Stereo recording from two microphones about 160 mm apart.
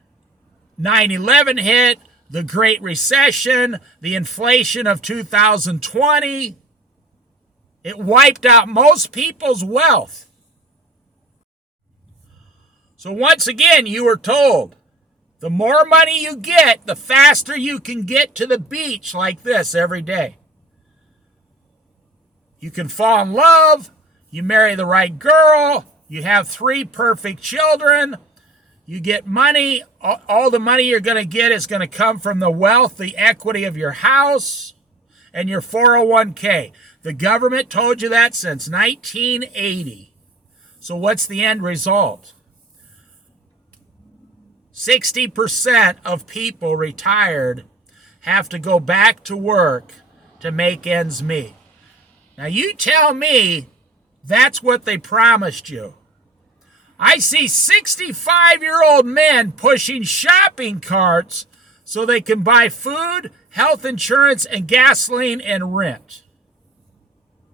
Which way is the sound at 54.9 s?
Centre (ahead or behind).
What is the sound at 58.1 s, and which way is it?
Speech, centre (ahead or behind).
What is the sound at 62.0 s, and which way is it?
Speech, centre (ahead or behind).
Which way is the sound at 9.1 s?
Centre (ahead or behind).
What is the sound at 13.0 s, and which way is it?
A man's voice, centre (ahead or behind).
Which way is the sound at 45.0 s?
Centre (ahead or behind).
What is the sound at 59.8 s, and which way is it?
Speech, centre (ahead or behind).